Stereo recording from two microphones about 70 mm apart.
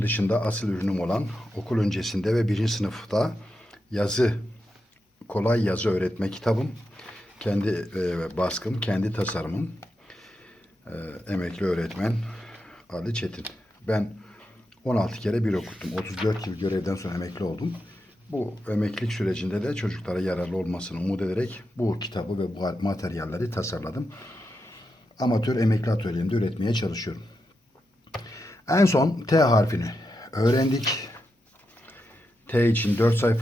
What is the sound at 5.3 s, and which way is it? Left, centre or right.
Speech, left.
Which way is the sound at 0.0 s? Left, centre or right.
Left.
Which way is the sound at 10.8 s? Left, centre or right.
Left.